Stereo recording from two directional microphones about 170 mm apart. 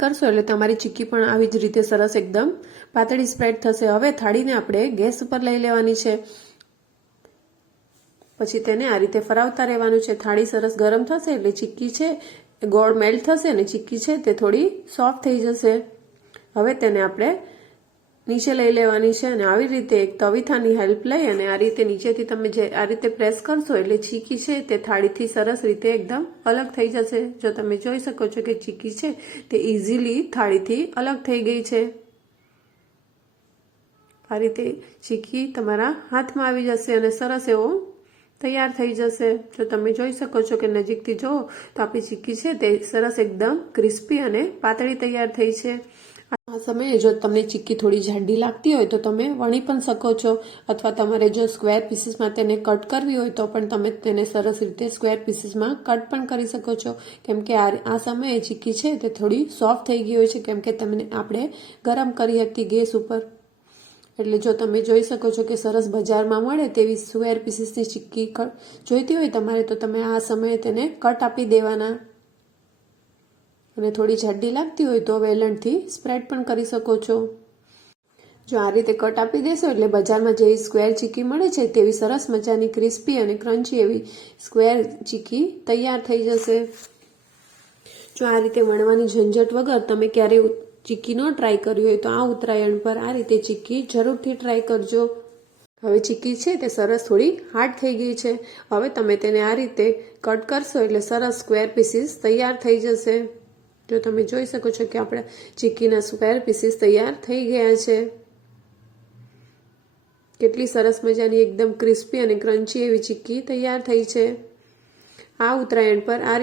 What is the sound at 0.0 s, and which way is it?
A woman's voice, 40° right (ahead or behind).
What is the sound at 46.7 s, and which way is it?
A woman's voice, 25° right (ahead or behind).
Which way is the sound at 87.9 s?
40° right (ahead or behind).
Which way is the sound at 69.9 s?
25° right (ahead or behind).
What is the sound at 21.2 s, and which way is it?
A woman's voice, 15° right (ahead or behind).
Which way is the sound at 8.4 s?
35° right (ahead or behind).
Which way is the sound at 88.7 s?
25° right (ahead or behind).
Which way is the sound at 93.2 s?
30° right (ahead or behind).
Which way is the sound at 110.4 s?
25° right (ahead or behind).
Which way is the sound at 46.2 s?
25° right (ahead or behind).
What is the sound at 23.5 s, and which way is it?
A woman's voice, 15° right (ahead or behind).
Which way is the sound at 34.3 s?
15° right (ahead or behind).